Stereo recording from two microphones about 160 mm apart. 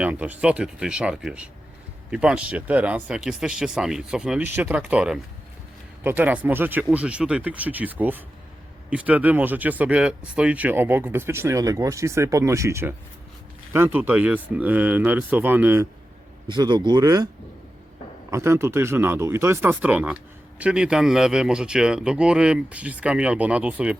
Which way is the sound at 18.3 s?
15° right (ahead or behind).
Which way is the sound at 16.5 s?
25° right (ahead or behind).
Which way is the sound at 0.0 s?
10° right (ahead or behind).